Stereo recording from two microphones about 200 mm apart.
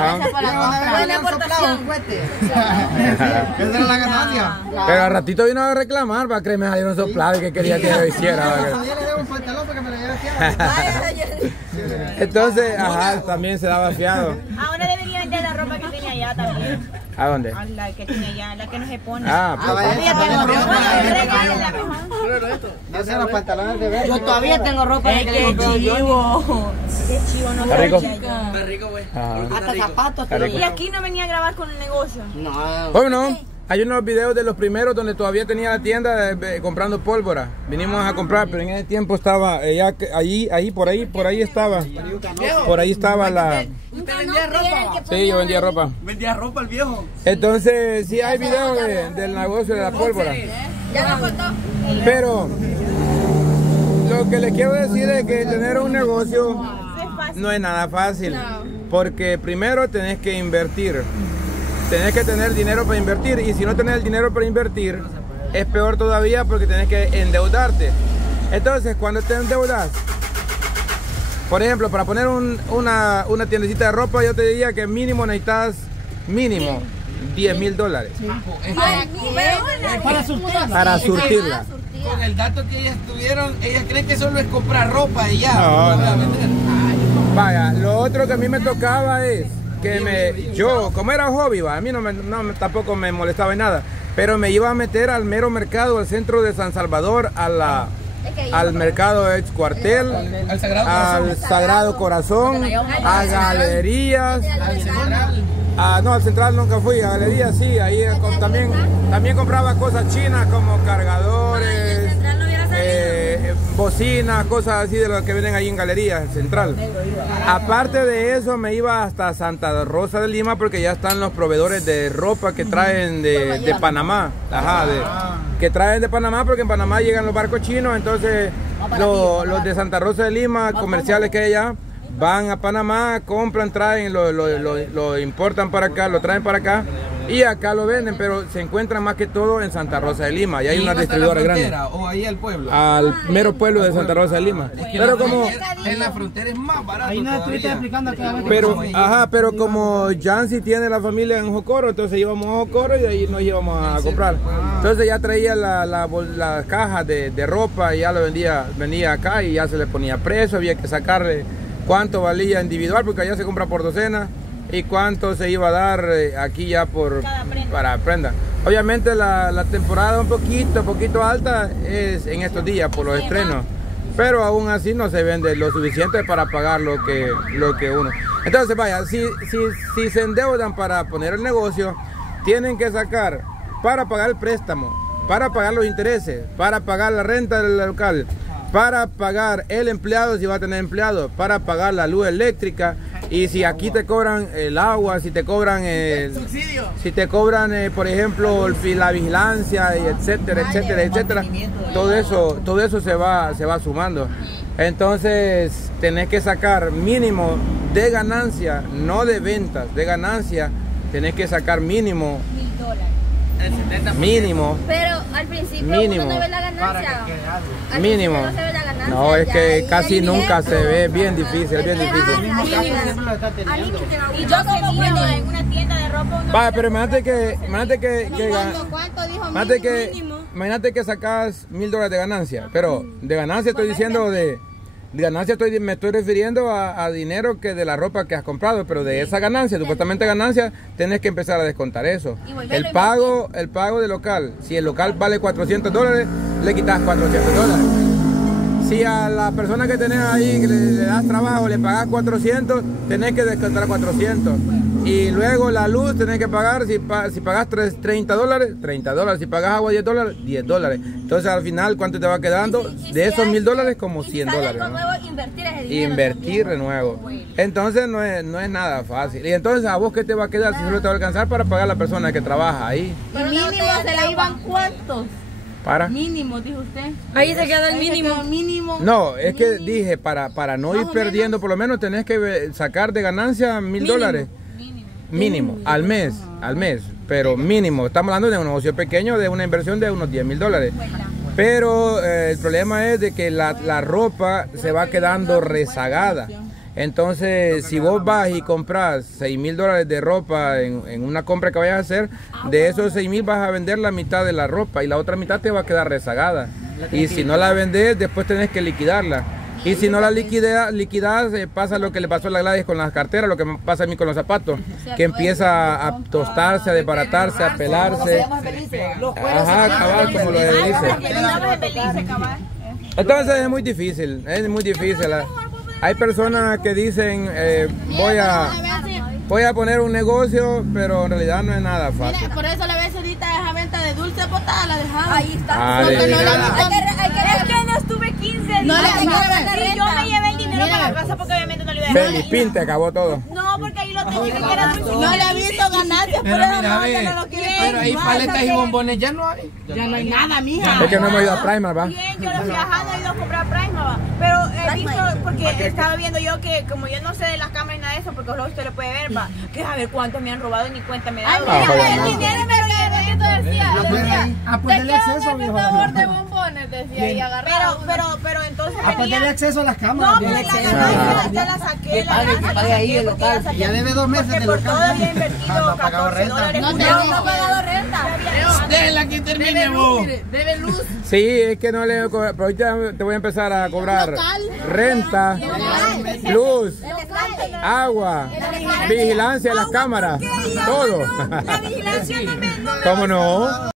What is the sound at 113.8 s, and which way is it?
Speech, centre (ahead or behind).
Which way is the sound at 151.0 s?
25° right (ahead or behind).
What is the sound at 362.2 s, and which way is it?
Speech, 5° left (ahead or behind).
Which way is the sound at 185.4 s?
5° right (ahead or behind).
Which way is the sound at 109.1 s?
Centre (ahead or behind).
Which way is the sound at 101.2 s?
15° right (ahead or behind).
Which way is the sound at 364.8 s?
25° right (ahead or behind).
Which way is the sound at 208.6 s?
Centre (ahead or behind).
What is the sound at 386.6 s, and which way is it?
Speech, 5° right (ahead or behind).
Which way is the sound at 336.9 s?
10° right (ahead or behind).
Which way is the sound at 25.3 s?
10° left (ahead or behind).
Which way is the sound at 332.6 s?
15° left (ahead or behind).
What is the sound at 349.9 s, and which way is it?
Speech, 45° left (ahead or behind).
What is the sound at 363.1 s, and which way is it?
Vehicle, 20° right (ahead or behind).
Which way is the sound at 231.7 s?
Centre (ahead or behind).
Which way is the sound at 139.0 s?
10° right (ahead or behind).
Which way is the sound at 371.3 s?
15° left (ahead or behind).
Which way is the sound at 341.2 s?
5° left (ahead or behind).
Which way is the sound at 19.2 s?
Centre (ahead or behind).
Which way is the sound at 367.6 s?
20° left (ahead or behind).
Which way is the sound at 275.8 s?
Centre (ahead or behind).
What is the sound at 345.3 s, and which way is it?
A woman's voice, 20° left (ahead or behind).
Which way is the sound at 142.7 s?
30° right (ahead or behind).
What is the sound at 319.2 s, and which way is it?
Speech, 30° left (ahead or behind).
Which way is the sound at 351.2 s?
5° left (ahead or behind).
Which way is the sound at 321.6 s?
10° left (ahead or behind).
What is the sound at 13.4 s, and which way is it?
Speech, 25° right (ahead or behind).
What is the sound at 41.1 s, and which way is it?
A man's voice, 5° right (ahead or behind).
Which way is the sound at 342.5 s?
10° right (ahead or behind).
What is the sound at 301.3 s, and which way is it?
Speech, centre (ahead or behind).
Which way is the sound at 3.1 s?
Centre (ahead or behind).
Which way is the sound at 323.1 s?
5° right (ahead or behind).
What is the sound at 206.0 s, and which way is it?
Speech, 5° right (ahead or behind).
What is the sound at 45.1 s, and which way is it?
Speech, 25° left (ahead or behind).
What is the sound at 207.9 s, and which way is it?
Speech, centre (ahead or behind).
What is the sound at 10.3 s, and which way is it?
Speech, centre (ahead or behind).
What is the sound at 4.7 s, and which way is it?
A man's voice, centre (ahead or behind).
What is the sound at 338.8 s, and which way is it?
Speech, 15° left (ahead or behind).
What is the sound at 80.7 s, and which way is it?
Speech, 20° right (ahead or behind).